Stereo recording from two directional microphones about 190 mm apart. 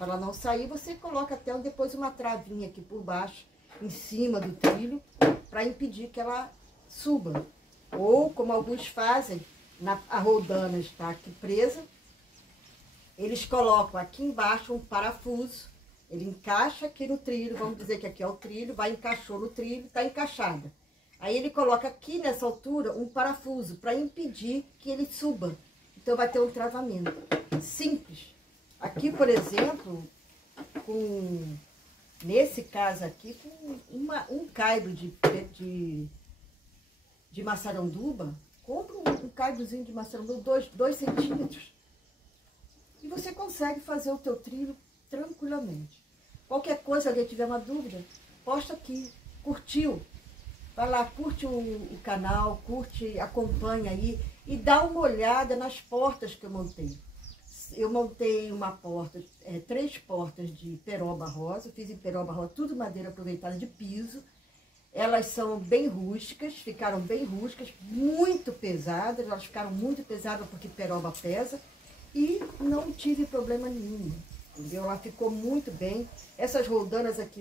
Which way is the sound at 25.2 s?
15° left (ahead or behind).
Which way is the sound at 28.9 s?
5° left (ahead or behind).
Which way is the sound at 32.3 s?
10° left (ahead or behind).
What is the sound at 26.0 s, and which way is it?
Speech, 5° left (ahead or behind).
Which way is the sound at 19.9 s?
5° left (ahead or behind).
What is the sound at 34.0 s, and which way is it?
Speech, 5° left (ahead or behind).